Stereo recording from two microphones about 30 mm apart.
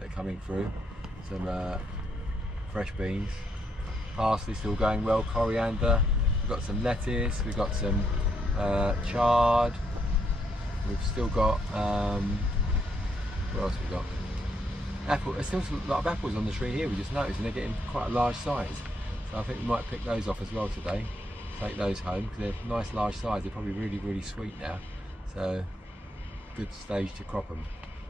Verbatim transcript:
coming through. Some uh, fresh beans. Parsley still going well. Coriander. We've got some lettuce. We've got some uh, chard. We've still got um, what else have we got? Apple. There's still some, a lot of apples on the tree here. We just noticed, and they're getting quite a large size. So I think we might pick those off as well today. Take those home because they're nice large size. They're probably really really sweet now. So good stage to crop them.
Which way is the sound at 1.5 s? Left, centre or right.
Centre.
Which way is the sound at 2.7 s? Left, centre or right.
Right.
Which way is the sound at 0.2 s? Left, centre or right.
Right.